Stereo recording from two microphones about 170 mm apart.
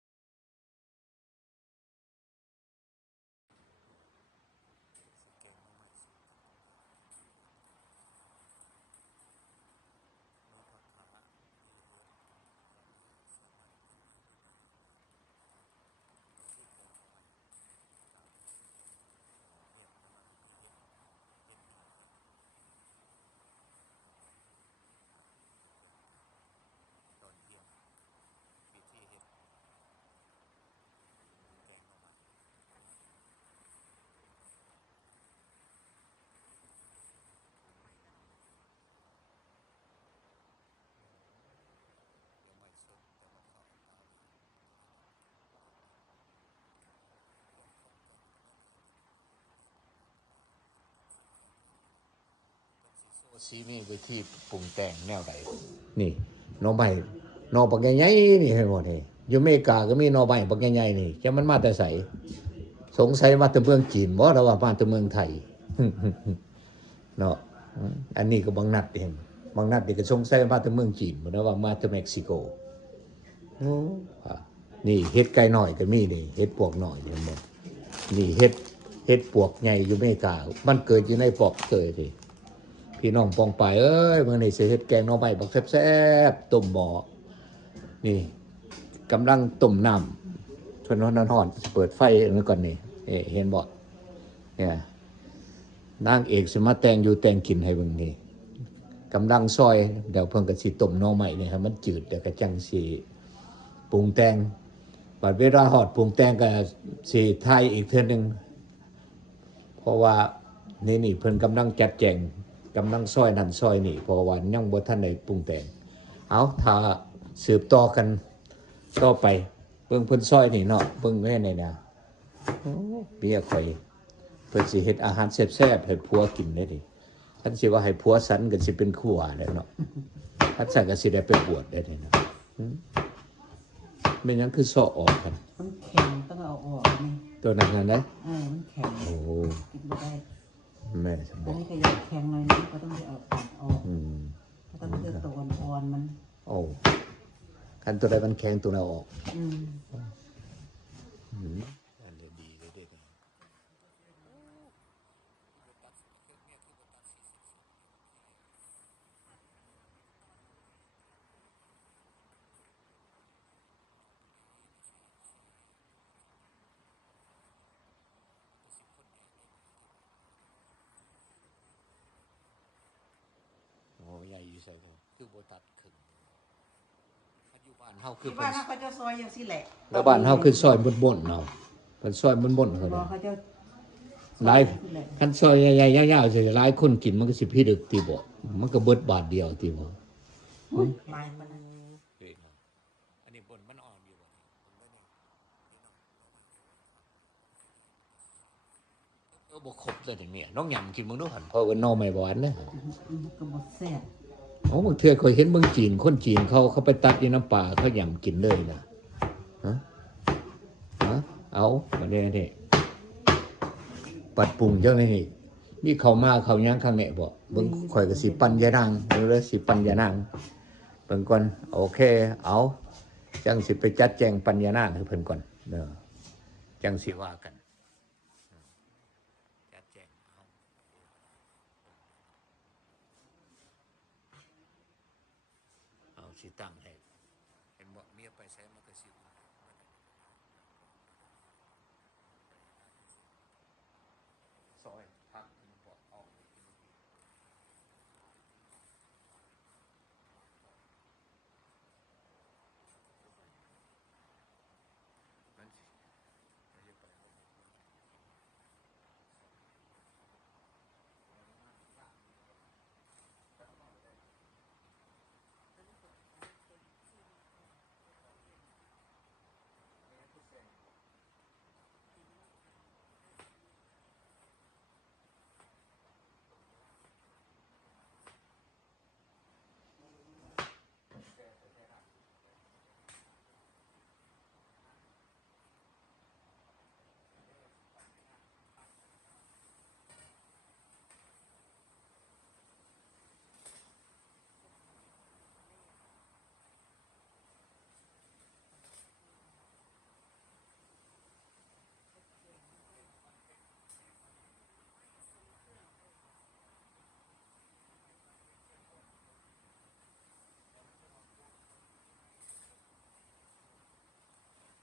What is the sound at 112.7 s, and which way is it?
Speech, 30° right (ahead or behind).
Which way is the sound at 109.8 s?
25° right (ahead or behind).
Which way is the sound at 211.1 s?
30° right (ahead or behind).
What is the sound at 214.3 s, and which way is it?
Speech, 25° right (ahead or behind).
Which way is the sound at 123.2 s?
25° right (ahead or behind).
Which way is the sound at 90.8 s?
15° right (ahead or behind).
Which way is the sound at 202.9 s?
25° right (ahead or behind).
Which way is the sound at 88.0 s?
25° right (ahead or behind).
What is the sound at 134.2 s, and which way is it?
Speech, 30° right (ahead or behind).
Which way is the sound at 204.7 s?
30° right (ahead or behind).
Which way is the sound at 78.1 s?
25° right (ahead or behind).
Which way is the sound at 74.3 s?
30° right (ahead or behind).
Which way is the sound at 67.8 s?
25° right (ahead or behind).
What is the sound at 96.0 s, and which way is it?
Speech, 25° right (ahead or behind).